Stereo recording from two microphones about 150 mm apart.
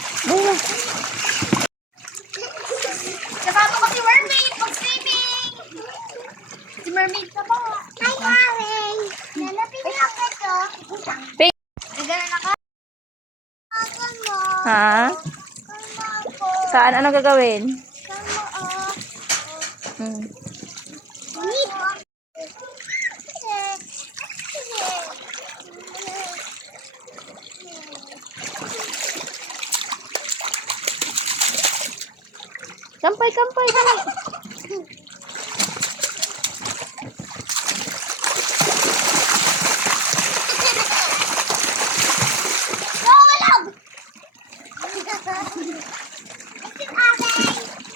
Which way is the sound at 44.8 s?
20° right (ahead or behind).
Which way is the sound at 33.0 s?
25° right (ahead or behind).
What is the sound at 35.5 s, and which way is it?
Water, 30° right (ahead or behind).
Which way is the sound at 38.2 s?
25° right (ahead or behind).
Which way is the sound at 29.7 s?
35° right (ahead or behind).